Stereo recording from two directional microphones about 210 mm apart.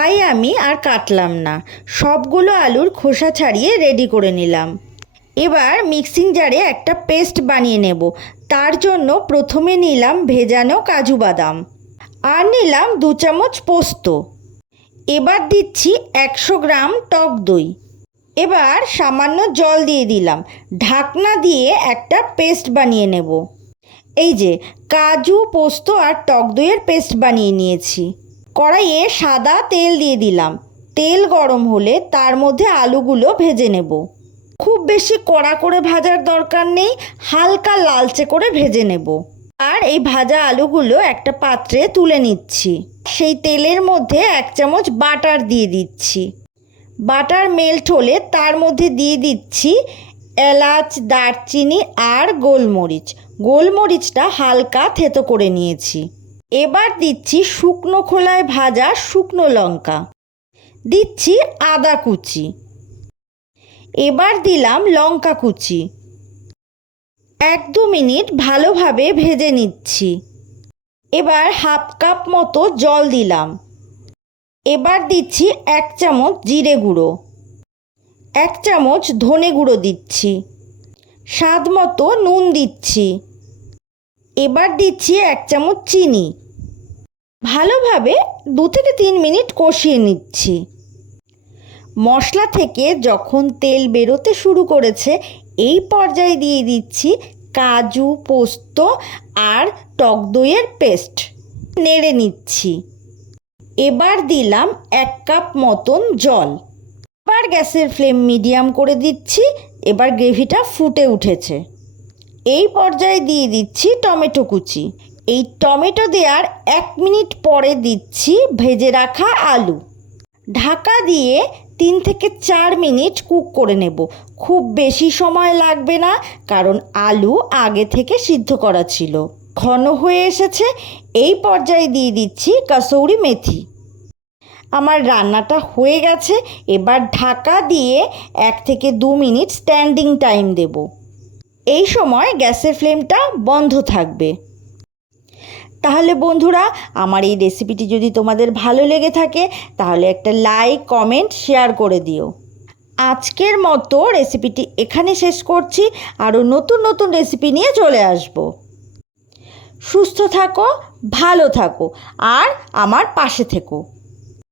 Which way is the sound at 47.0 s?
35° right (ahead or behind).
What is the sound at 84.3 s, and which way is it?
Speech, 45° right (ahead or behind).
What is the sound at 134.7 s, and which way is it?
Speech, 35° right (ahead or behind).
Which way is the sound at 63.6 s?
40° right (ahead or behind).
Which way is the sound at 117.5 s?
40° right (ahead or behind).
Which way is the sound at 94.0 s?
35° right (ahead or behind).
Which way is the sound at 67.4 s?
40° right (ahead or behind).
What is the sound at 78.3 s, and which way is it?
Speech, 40° right (ahead or behind).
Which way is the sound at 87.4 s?
40° right (ahead or behind).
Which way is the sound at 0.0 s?
45° right (ahead or behind).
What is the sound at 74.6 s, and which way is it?
Speech, 40° right (ahead or behind).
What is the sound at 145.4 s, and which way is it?
A woman's voice, 35° right (ahead or behind).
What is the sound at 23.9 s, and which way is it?
Speech, 40° right (ahead or behind).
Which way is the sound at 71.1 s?
40° right (ahead or behind).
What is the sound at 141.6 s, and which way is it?
A woman's voice, 35° right (ahead or behind).